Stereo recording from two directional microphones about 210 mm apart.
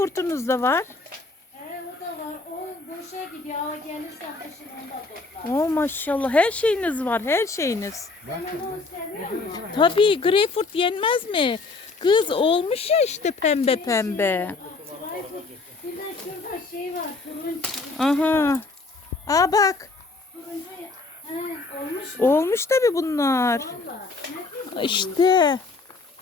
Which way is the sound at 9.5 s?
20° left (ahead or behind).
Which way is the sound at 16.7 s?
45° left (ahead or behind).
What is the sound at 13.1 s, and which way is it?
A woman's voice, 35° left (ahead or behind).